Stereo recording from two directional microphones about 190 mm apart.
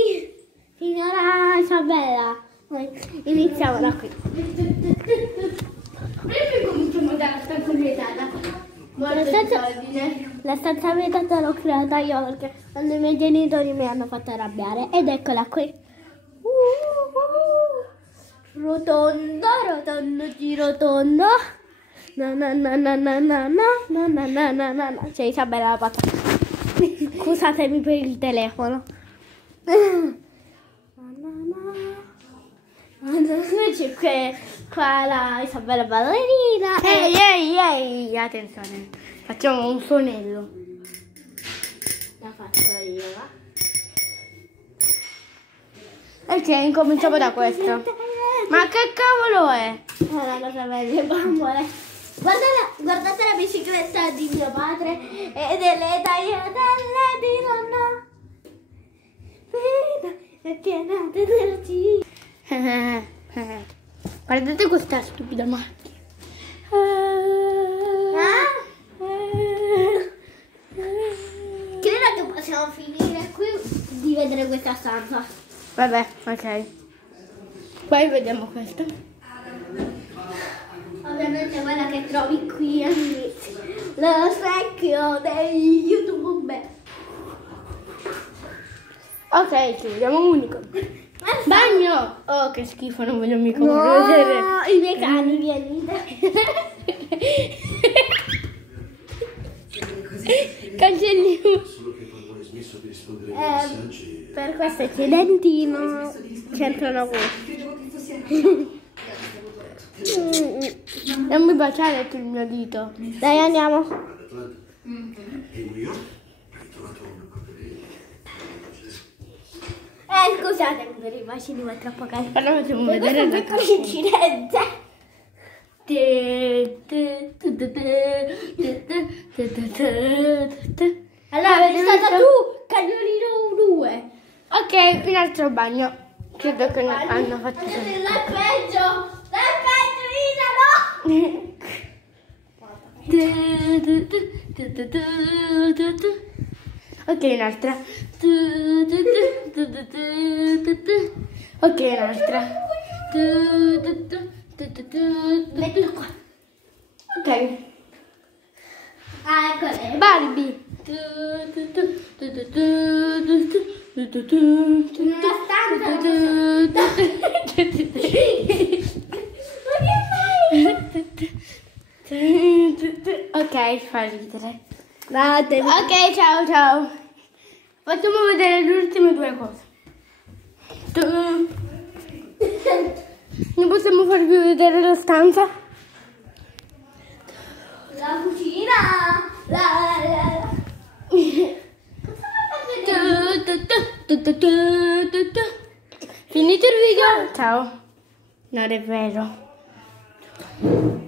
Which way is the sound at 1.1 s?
15° right (ahead or behind).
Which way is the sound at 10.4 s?
10° right (ahead or behind).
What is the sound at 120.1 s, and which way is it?
Speech, 10° left (ahead or behind).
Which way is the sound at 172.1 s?
5° left (ahead or behind).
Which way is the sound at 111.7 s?
15° right (ahead or behind).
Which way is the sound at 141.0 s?
10° right (ahead or behind).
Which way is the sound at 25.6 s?
15° right (ahead or behind).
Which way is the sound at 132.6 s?
45° right (ahead or behind).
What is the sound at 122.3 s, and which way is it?
A woman's voice, 40° right (ahead or behind).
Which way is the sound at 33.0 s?
20° left (ahead or behind).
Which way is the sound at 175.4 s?
30° left (ahead or behind).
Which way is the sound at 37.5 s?
10° right (ahead or behind).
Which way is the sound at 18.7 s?
15° left (ahead or behind).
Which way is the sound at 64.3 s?
15° right (ahead or behind).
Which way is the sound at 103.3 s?
10° right (ahead or behind).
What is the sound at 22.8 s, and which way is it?
A woman's voice, centre (ahead or behind).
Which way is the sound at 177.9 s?
5° left (ahead or behind).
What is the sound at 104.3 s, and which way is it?
A child's voice, 10° right (ahead or behind).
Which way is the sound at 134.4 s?
25° right (ahead or behind).